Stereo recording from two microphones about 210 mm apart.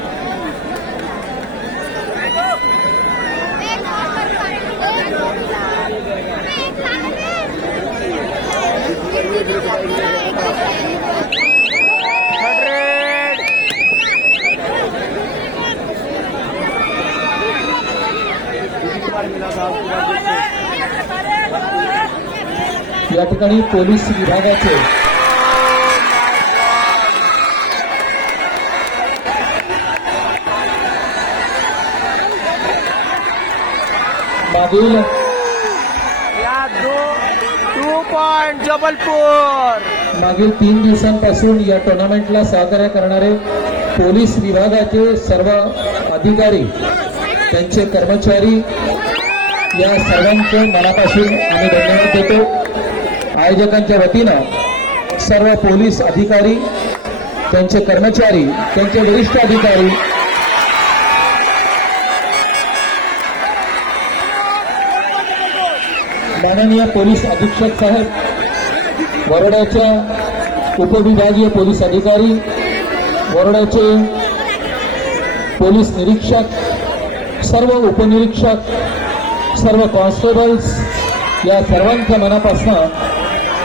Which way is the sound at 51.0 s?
Centre (ahead or behind).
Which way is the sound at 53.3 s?
50° left (ahead or behind).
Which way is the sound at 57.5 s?
50° left (ahead or behind).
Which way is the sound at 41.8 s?
50° left (ahead or behind).